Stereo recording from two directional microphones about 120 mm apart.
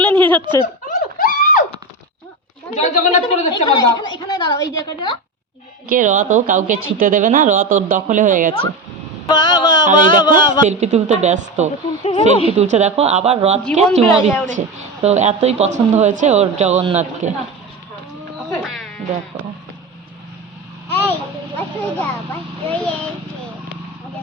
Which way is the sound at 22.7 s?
10° left (ahead or behind).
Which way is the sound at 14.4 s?
80° right.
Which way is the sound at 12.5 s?
70° right (ahead or behind).